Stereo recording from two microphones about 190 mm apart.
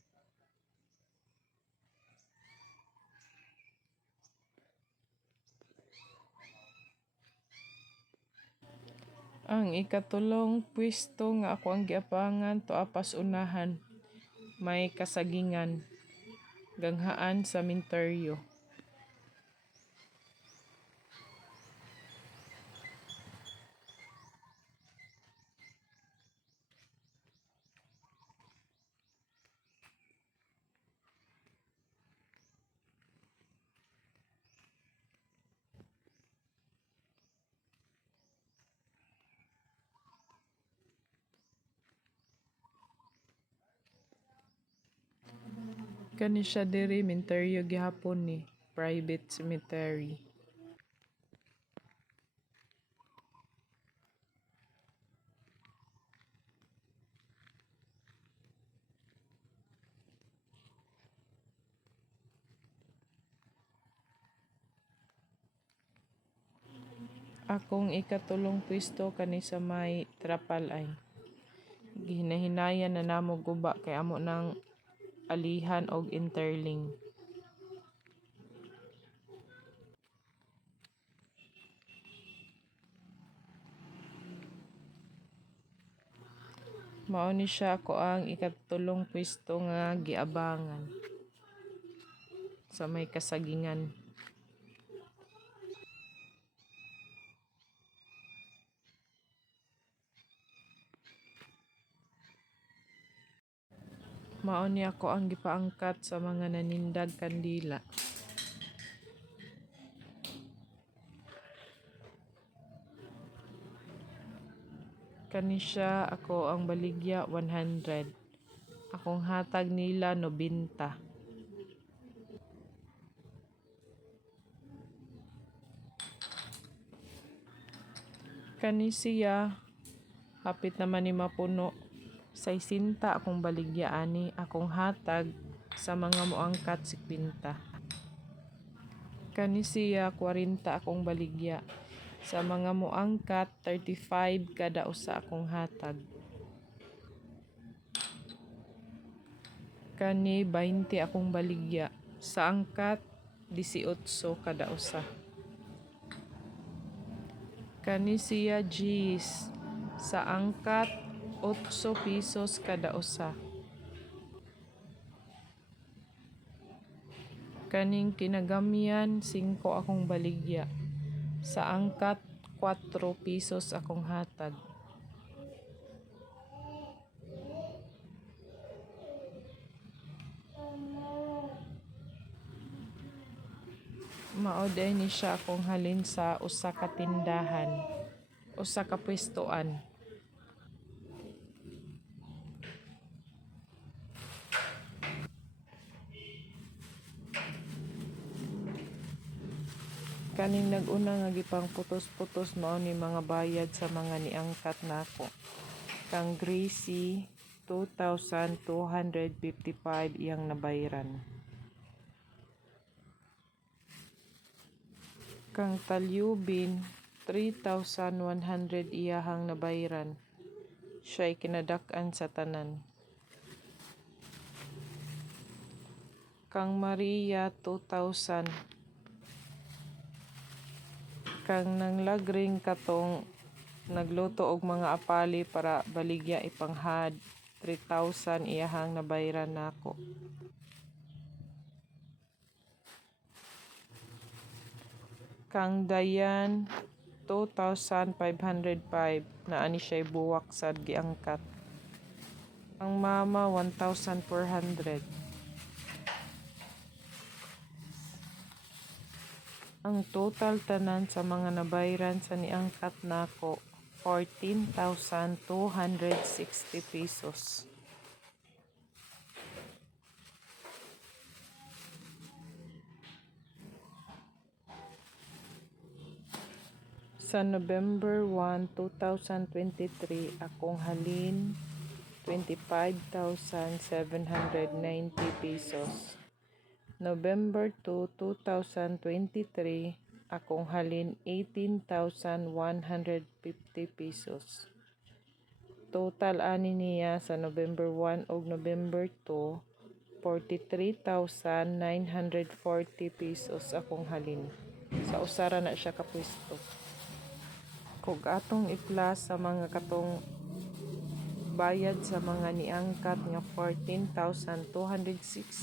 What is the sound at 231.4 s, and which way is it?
Speech, 5° right (ahead or behind).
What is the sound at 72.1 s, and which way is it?
Speech, 5° right (ahead or behind).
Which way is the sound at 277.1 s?
10° right (ahead or behind).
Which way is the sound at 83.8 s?
30° left (ahead or behind).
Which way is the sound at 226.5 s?
Centre (ahead or behind).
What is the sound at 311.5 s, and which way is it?
Speech, 10° right (ahead or behind).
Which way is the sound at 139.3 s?
Centre (ahead or behind).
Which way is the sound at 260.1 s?
5° right (ahead or behind).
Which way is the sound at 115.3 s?
5° right (ahead or behind).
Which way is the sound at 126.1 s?
20° left (ahead or behind).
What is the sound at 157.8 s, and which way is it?
Speech, centre (ahead or behind).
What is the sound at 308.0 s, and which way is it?
Speech, 10° right (ahead or behind).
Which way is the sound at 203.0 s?
5° right (ahead or behind).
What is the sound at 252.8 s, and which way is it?
Speech, centre (ahead or behind).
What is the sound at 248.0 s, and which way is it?
Speech, centre (ahead or behind).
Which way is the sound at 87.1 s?
5° right (ahead or behind).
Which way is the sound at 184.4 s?
Centre (ahead or behind).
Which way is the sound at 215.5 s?
Centre (ahead or behind).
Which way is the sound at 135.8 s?
Centre (ahead or behind).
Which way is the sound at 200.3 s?
Centre (ahead or behind).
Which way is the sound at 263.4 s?
15° right (ahead or behind).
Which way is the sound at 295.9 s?
5° right (ahead or behind).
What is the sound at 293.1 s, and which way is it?
Speech, 5° right (ahead or behind).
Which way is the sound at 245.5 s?
Centre (ahead or behind).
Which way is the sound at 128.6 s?
Centre (ahead or behind).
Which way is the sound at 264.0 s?
5° right (ahead or behind).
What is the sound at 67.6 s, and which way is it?
Speech, centre (ahead or behind).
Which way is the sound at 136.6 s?
Centre (ahead or behind).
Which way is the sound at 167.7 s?
Centre (ahead or behind).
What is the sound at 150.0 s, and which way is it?
A woman's voice, centre (ahead or behind).